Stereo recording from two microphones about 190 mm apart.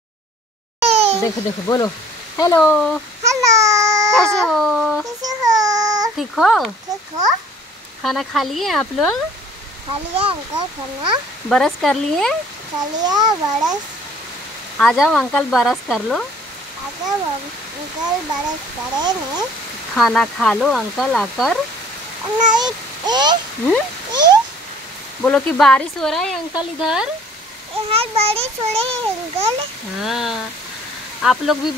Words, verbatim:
देखो देखो बोलो हेलो हेलो कैसे हो कैसे हो ठीक हो ठीक हो। खाना खा लिए आप लोग? खा लिया अंकल खाना। बरस कर लिए? कर लिया बरस। आ जाओ अंकल बरस कर लो। आ जाओ अंकल बरस करे ने। खाना खा लो अंकल आकर। नहीं ए, ए? बोलो कि बारिश हो रहा है अंकल इधर। यहाँ बारिश हो रही है अंकल। हाँ आप लोग भी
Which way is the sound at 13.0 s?
20° right (ahead or behind).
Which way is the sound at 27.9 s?
30° right (ahead or behind).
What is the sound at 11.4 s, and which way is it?
Speech, centre (ahead or behind).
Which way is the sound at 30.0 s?
Centre (ahead or behind).